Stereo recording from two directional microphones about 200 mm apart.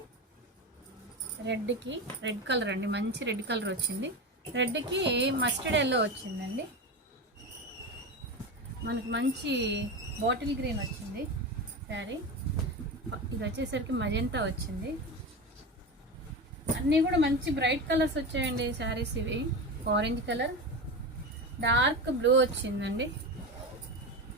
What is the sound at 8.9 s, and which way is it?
Speech, 60° right (ahead or behind).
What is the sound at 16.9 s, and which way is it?
A woman's voice, 60° right (ahead or behind).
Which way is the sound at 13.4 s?
65° right (ahead or behind).